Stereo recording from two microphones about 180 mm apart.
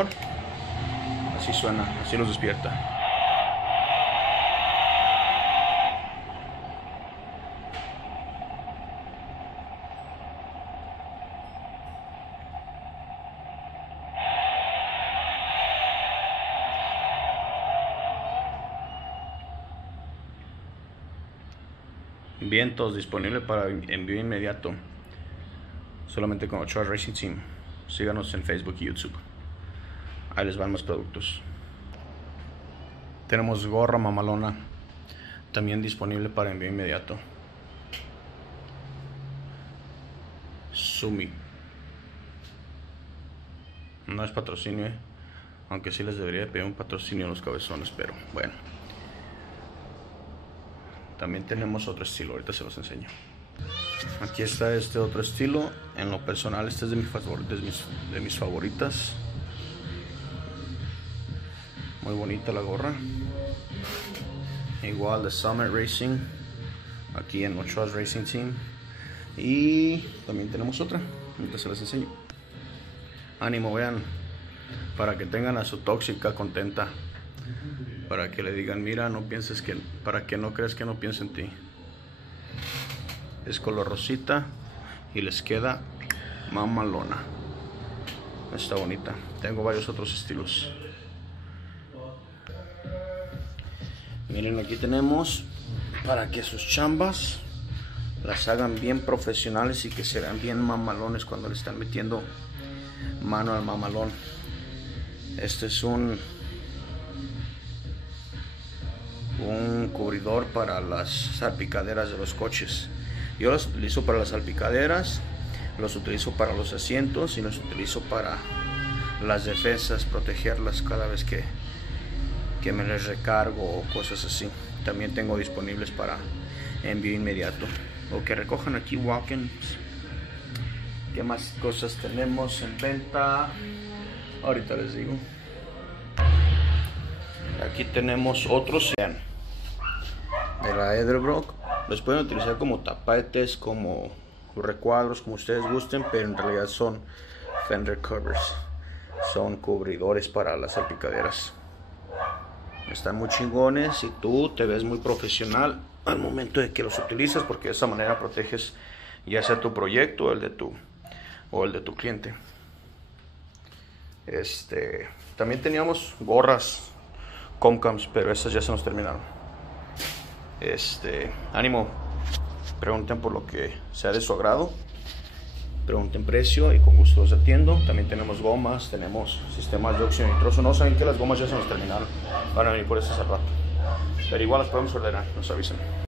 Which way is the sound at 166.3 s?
15° left (ahead or behind).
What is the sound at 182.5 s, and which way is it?
A man's voice, 35° left (ahead or behind).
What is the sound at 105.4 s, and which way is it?
Speech, 5° left (ahead or behind).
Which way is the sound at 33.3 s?
15° right (ahead or behind).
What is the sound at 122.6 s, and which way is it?
Speech, 5° right (ahead or behind).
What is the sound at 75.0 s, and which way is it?
Speech, 5° right (ahead or behind).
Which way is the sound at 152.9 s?
10° left (ahead or behind).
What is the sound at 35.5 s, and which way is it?
A man's voice, 25° right (ahead or behind).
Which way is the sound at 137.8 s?
35° left (ahead or behind).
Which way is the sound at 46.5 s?
10° right (ahead or behind).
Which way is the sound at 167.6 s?
5° left (ahead or behind).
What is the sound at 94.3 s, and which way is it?
Speech, 35° left (ahead or behind).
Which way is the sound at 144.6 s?
15° left (ahead or behind).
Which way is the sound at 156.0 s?
20° left (ahead or behind).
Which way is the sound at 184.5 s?
15° left (ahead or behind).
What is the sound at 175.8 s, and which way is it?
A man's voice, 50° left (ahead or behind).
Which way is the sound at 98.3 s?
15° left (ahead or behind).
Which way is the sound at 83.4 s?
5° right (ahead or behind).